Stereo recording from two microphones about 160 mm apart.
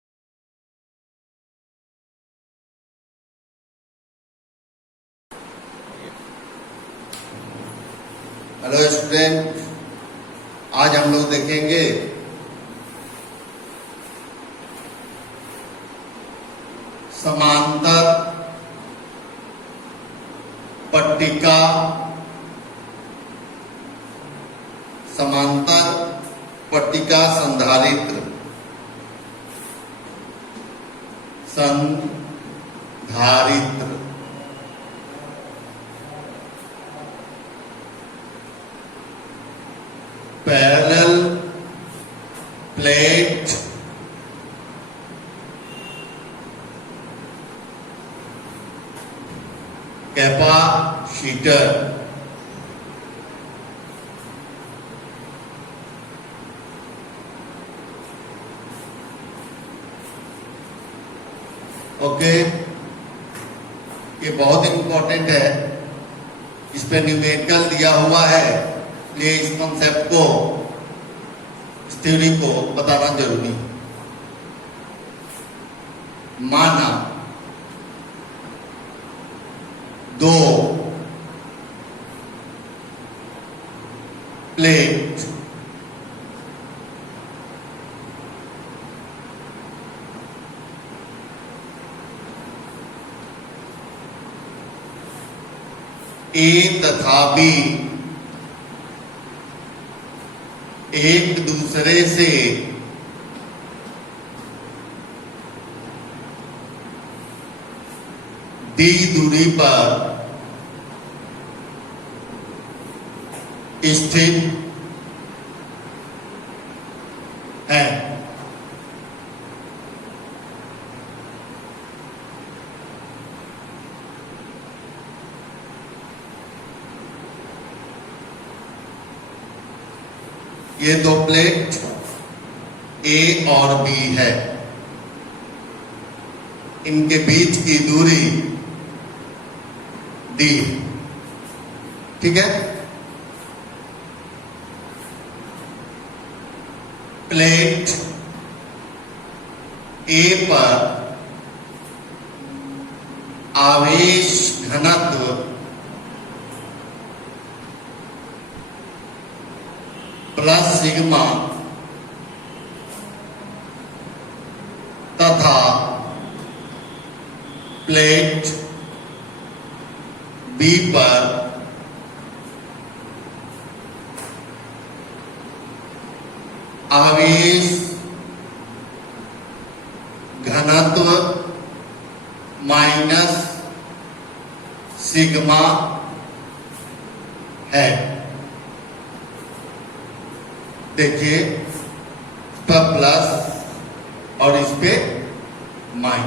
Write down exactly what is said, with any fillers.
Hello student, आज हम लोग देखेंगे समांतर पट्टिका समांतर पट्टिका संधारित्र संधारित्र पैरेलल प्लेट कैपेसिटर ओके, ये बहुत इंपॉर्टेंट है। इस पे न्यूमेरिकल दिया हुआ है, ये इस कॉन्सेप्ट को, इस थ्योरी को बताना जरूरी है। माना दो प्लेट ए तथा बी एक दूसरे से डी दूरी पर स्थित है। ये दो प्लेट ए और बी है, इनके बीच की दूरी डी, ठीक है। प्लेट ए पर आवेश घनत्व प्लस सिग्मा तथा प्लेट बी पर आवेश घनत्व माइनस सिग्मा है। देखिए, इस पर प्लस और इस पे माइनस।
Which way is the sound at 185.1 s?
90° right.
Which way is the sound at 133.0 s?
90° right.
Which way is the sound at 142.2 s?
90° right.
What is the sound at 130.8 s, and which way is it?
A man's voice, 90° right.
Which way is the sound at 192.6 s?
90° right.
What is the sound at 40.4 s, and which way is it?
Mantra, 90° right.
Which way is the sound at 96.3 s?
90° right.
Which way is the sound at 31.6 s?
90° right.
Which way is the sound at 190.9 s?
90° right.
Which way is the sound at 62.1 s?
90° right.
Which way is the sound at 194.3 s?
90° right.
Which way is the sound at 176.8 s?
90° right.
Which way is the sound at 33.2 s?
90° right.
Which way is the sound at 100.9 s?
90° right.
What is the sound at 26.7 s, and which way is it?
A man's voice, 90° right.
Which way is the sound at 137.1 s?
90° right.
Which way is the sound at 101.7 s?
90° right.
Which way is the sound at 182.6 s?
90° right.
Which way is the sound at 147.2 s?
90° right.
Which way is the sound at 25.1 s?
90° right.